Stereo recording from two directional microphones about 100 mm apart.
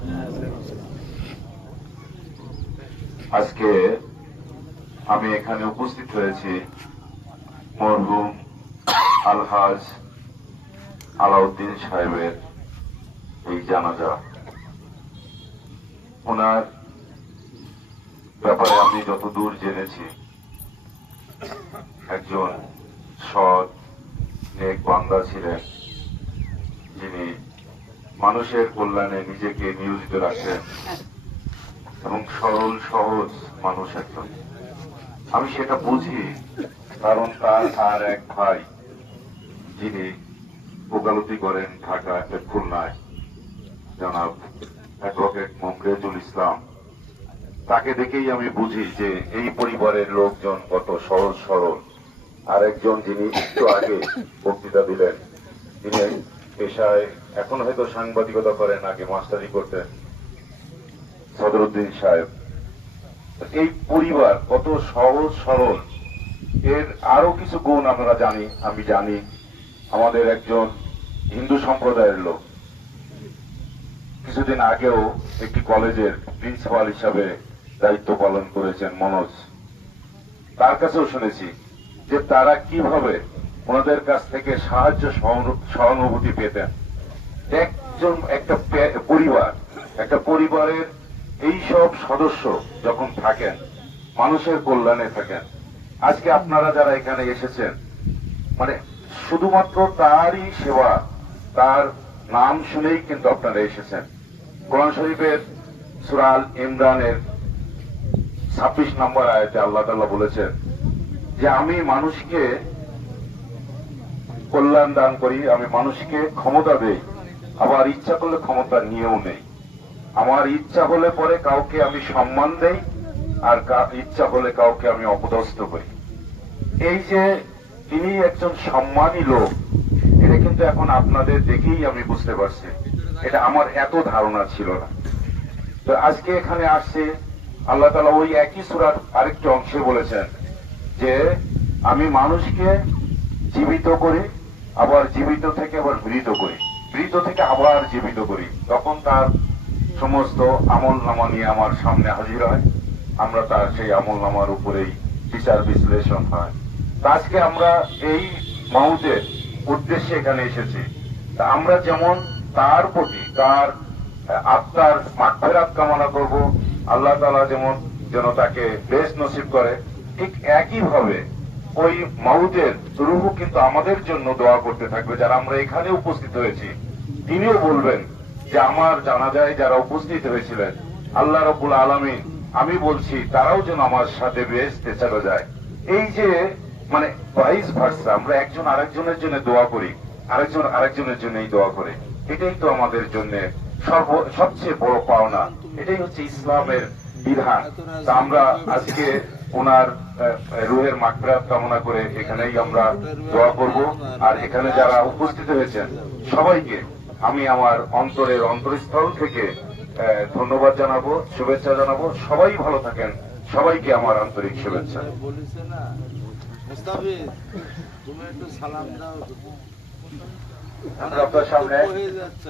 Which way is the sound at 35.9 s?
10° right (ahead or behind).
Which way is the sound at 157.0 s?
5° right (ahead or behind).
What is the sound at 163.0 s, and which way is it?
Speech, 30° left (ahead or behind).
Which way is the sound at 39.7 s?
10° right (ahead or behind).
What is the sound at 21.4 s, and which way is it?
Dog, centre (ahead or behind).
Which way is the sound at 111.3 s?
5° right (ahead or behind).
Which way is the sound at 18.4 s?
5° right (ahead or behind).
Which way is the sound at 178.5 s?
Centre (ahead or behind).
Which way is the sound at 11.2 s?
5° right (ahead or behind).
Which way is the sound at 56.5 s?
Centre (ahead or behind).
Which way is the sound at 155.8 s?
5° left (ahead or behind).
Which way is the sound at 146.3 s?
15° right (ahead or behind).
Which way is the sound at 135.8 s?
5° right (ahead or behind).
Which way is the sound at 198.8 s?
25° left (ahead or behind).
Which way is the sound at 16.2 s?
5° right (ahead or behind).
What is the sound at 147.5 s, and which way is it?
Speech, 15° right (ahead or behind).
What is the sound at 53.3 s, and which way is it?
A man's voice, 5° left (ahead or behind).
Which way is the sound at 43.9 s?
Centre (ahead or behind).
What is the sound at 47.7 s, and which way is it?
Speech, 5° right (ahead or behind).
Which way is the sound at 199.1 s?
5° left (ahead or behind).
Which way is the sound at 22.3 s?
5° right (ahead or behind).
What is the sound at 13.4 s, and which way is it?
Speech, centre (ahead or behind).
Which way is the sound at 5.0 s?
5° right (ahead or behind).